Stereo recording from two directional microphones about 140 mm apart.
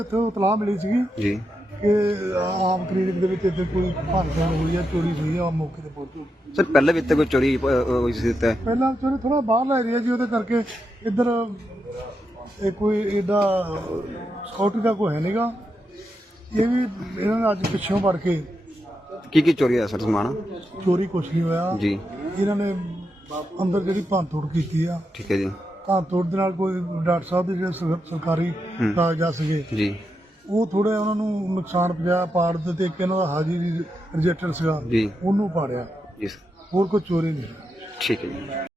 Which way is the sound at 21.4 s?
15° right (ahead or behind).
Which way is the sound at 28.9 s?
15° right (ahead or behind).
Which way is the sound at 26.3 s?
20° right (ahead or behind).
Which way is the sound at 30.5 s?
25° right (ahead or behind).